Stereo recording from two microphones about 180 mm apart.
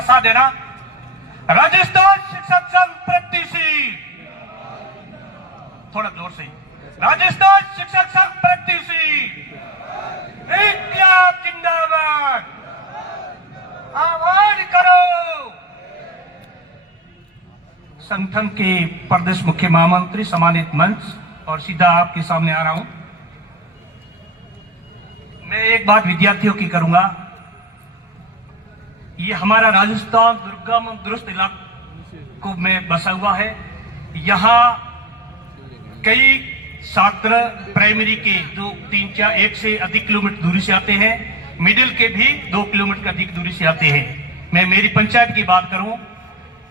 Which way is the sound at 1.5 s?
20° right (ahead or behind).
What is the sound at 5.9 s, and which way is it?
A man's voice, 20° right (ahead or behind).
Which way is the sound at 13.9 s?
20° right (ahead or behind).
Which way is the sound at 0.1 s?
20° right (ahead or behind).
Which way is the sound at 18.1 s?
20° right (ahead or behind).